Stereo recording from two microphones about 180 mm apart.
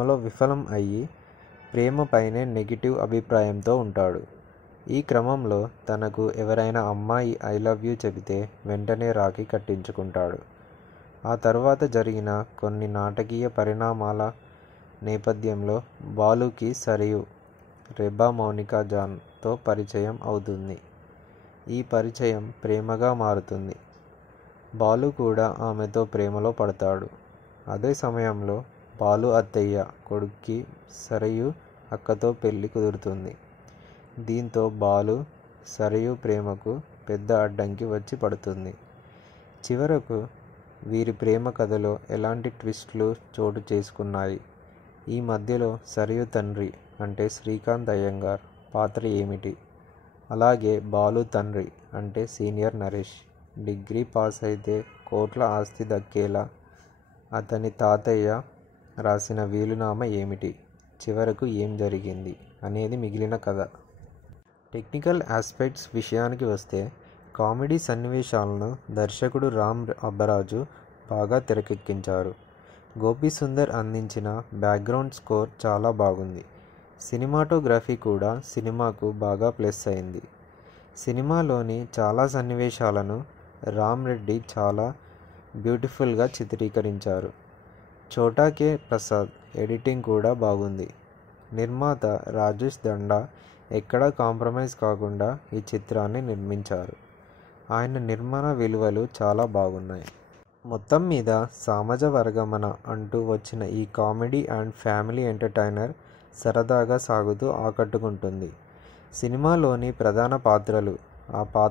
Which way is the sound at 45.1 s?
20° left (ahead or behind).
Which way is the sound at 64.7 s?
25° left (ahead or behind).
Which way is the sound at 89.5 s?
20° left (ahead or behind).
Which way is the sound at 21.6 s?
20° left (ahead or behind).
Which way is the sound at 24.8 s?
20° left (ahead or behind).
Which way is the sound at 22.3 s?
20° left (ahead or behind).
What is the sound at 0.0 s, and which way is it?
Speech, 25° left (ahead or behind).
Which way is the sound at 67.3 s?
25° left (ahead or behind).